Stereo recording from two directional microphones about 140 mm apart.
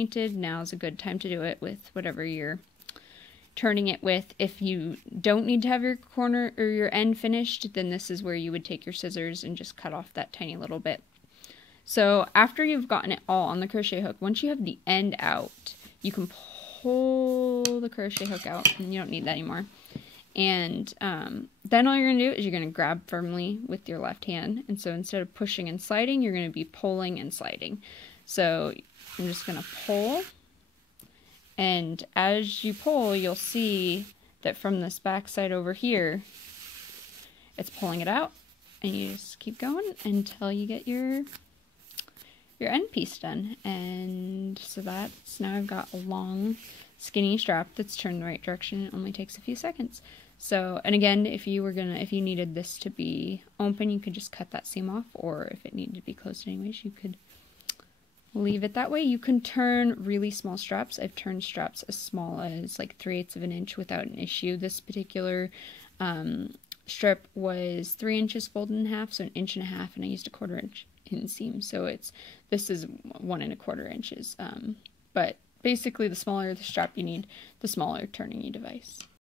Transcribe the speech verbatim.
painted, now's a good time to do it with whatever you're turning it with. If you don't need to have your corner or your end finished, then this is where you would take your scissors and just cut off that tiny little bit. So after you've gotten it all on the crochet hook, once you have the end out, you can pull the crochet hook out, and you don't need that anymore. And um, then all you're going to do is you're going to grab firmly with your left hand. And so instead of pushing and sliding, you're going to be pulling and sliding. So I'm just going to pull. And as you pull, you'll see that from this back side over here, it's pulling it out. And you just keep going until you get your, your end piece done. And so that's, now I've got a long skinny strap that's turned the right direction. It only takes a few seconds. So, and again, if you were gonna, if you needed this to be open, you could just cut that seam off, or if it needed to be closed anyways, you could leave it that way. You can turn really small straps. I've turned straps as small as like three eighths of an inch without an issue. This particular um, strip was three inches folded in half, so an inch and a half, and I used a quarter inch inseam. So it's, this is one and a quarter inches. Um, but basically, the smaller the strap you need, the smaller turning device.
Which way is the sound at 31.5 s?
15° left (ahead or behind).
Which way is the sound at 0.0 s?
10° left (ahead or behind).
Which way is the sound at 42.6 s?
15° left (ahead or behind).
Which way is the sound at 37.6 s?
15° left (ahead or behind).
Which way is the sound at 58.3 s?
15° left (ahead or behind).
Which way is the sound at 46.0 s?
10° left (ahead or behind).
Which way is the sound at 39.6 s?
15° left (ahead or behind).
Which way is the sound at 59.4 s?
15° left (ahead or behind).